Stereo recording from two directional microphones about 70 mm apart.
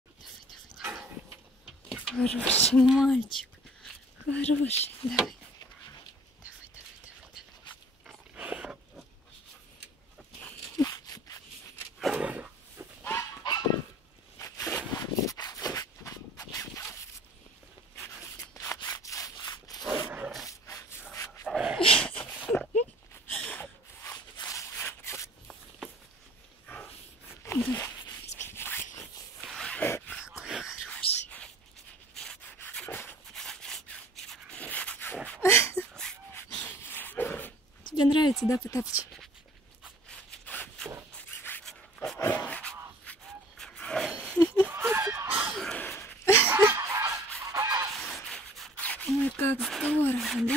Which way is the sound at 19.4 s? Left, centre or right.
Left.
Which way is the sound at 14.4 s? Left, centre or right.
Left.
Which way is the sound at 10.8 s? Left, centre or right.
Left.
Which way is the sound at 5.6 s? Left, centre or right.
Left.